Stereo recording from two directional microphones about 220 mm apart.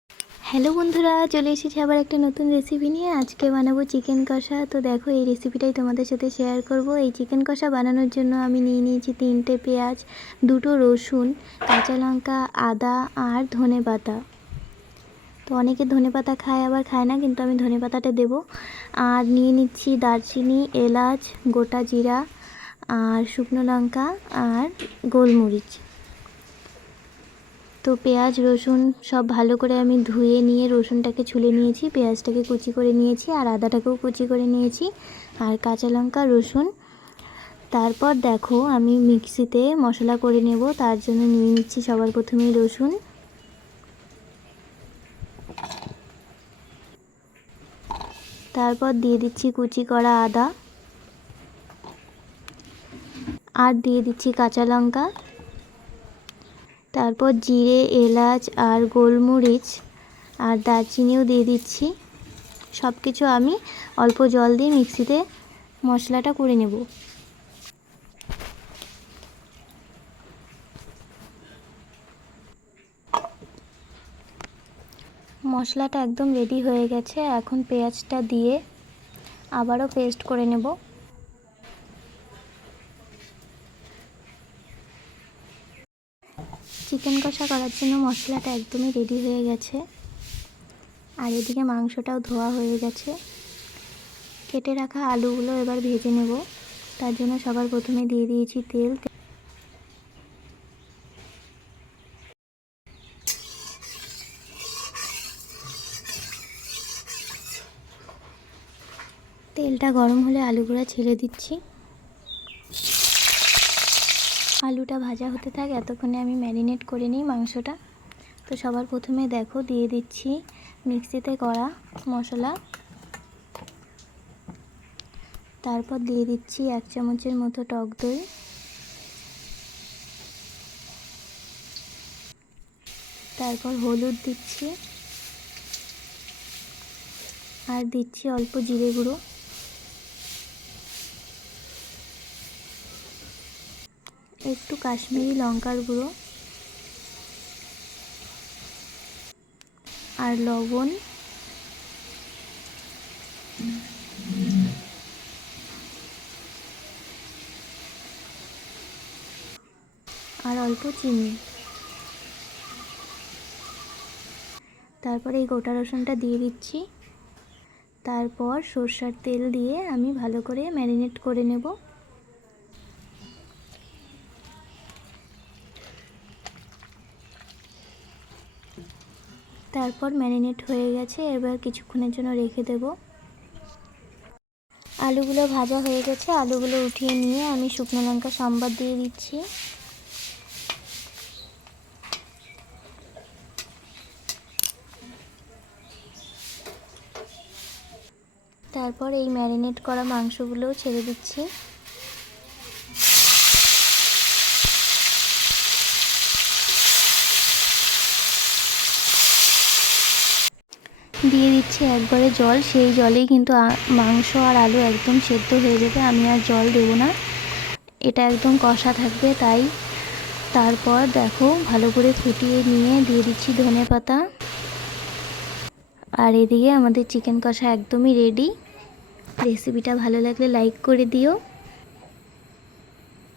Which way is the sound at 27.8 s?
20° left (ahead or behind).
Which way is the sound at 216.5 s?
40° left (ahead or behind).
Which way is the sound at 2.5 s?
5° left (ahead or behind).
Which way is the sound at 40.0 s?
15° left (ahead or behind).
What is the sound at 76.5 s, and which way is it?
Speech, 10° right (ahead or behind).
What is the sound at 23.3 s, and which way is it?
Speech, 5° left (ahead or behind).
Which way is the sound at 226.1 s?
45° left (ahead or behind).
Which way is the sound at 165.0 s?
15° left (ahead or behind).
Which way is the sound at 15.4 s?
15° left (ahead or behind).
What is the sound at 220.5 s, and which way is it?
Speech, 40° left (ahead or behind).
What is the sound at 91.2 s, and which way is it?
Speech, 5° left (ahead or behind).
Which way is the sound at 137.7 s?
10° left (ahead or behind).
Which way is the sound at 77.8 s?
5° right (ahead or behind).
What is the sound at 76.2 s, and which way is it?
Speech, 30° right (ahead or behind).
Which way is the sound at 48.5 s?
15° left (ahead or behind).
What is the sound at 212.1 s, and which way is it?
Speech, 40° left (ahead or behind).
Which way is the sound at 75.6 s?
5° right (ahead or behind).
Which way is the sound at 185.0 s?
30° left (ahead or behind).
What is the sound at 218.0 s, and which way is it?
Speech, 40° left (ahead or behind).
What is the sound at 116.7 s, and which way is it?
Speech, centre (ahead or behind).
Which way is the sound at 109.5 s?
25° left (ahead or behind).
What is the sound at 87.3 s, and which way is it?
Speech, 5° right (ahead or behind).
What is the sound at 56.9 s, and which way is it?
Speech, 10° left (ahead or behind).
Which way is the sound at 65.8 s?
30° left (ahead or behind).